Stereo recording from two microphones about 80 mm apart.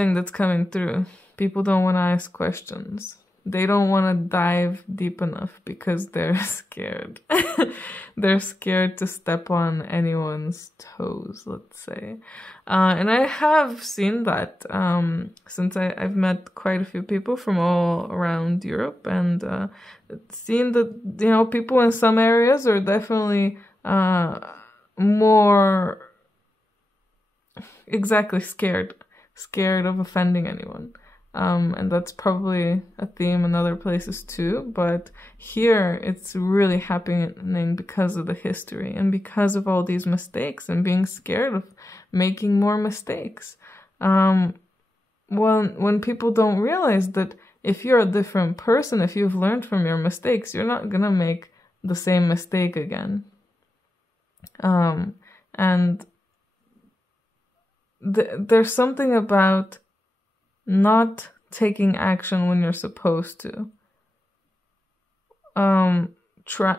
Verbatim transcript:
thing that's coming through. People don't want to ask questions. They don't want to dive deep enough because they're scared. They're scared to step on anyone's toes, let's say. Uh, and I have seen that um, since I, I've met quite a few people from all around Europe, and uh, seen that, you know, people in some areas are definitely uh, more exactly scared, scared of offending anyone. Um, and that's probably a theme in other places too, but here it's really happening because of the history and because of all these mistakes and being scared of making more mistakes. Um, well, when people don't realize that if you're a different person, if you've learned from your mistakes, you're not gonna make the same mistake again. Um, and th there's something about not taking action when you're supposed to. Um, try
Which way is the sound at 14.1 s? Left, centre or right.
Left.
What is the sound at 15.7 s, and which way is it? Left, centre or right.
Speech, centre.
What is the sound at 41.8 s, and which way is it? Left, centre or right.
Speech, left.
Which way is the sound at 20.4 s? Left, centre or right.
Centre.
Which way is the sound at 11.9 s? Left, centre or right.
Left.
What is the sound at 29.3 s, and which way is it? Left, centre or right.
Speech, left.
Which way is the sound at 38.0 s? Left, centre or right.
Left.